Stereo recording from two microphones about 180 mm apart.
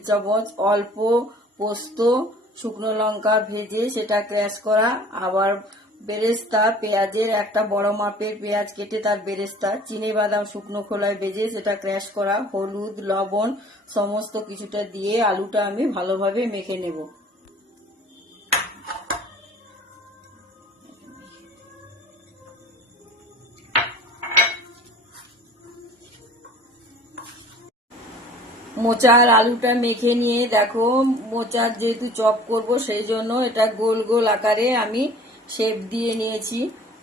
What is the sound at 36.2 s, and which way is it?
Speech, 15° right (ahead or behind).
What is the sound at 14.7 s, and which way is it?
Speech, 25° right (ahead or behind).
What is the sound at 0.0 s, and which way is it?
Speech, 20° right (ahead or behind).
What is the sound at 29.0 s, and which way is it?
Speech, 15° right (ahead or behind).